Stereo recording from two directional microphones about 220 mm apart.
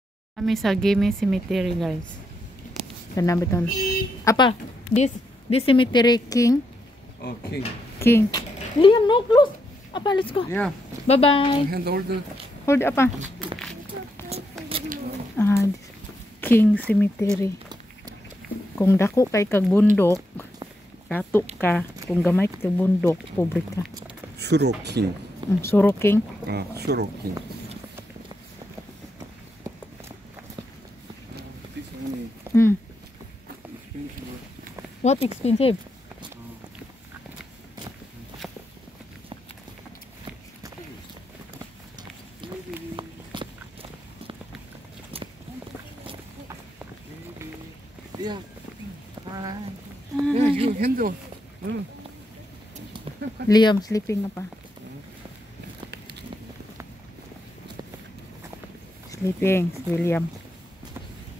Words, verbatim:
Kami sa Gaming Cemetery, guys. Kanang beton. Apa? This this cemetery king. Oh, king. King. Liam, no close. Apa, let's go. Yeah. Bye bye. Hand hold it. Hold apa? Ah, King Cemetery. Kung dako kay kag bundok, kato ka. Kung gamay kag bundok, pobre ka. Shuro King. Mm, Shuro King. Ah, Shuro King. Mm. What expensive? Yeah. Hi. Yeah, you handle. Mm. Liam sleeping apa? Sleeping, William.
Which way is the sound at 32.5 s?
10° right (ahead or behind).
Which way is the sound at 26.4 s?
45° right (ahead or behind).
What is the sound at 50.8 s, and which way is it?
Speech, 40° right (ahead or behind).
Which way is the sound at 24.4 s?
50° right (ahead or behind).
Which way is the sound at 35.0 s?
30° left (ahead or behind).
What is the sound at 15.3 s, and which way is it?
Speech, 10° left (ahead or behind).